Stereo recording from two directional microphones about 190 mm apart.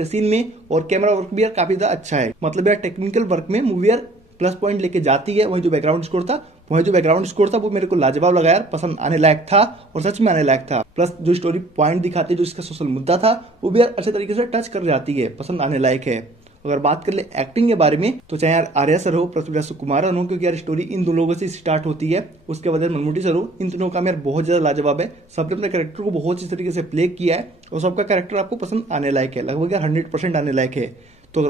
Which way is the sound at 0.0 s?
35° right (ahead or behind).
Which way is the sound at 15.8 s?
35° right (ahead or behind).